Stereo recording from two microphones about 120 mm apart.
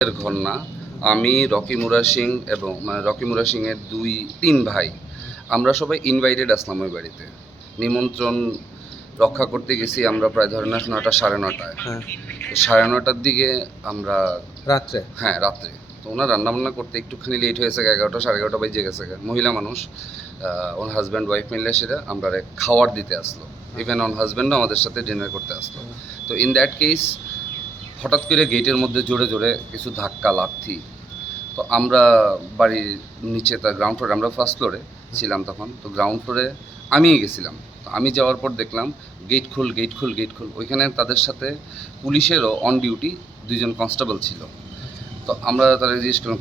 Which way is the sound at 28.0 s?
5° left (ahead or behind).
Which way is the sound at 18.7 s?
20° left (ahead or behind).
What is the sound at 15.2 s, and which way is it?
A man's voice, 10° left (ahead or behind).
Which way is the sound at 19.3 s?
5° left (ahead or behind).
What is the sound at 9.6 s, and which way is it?
A man's voice, 15° left (ahead or behind).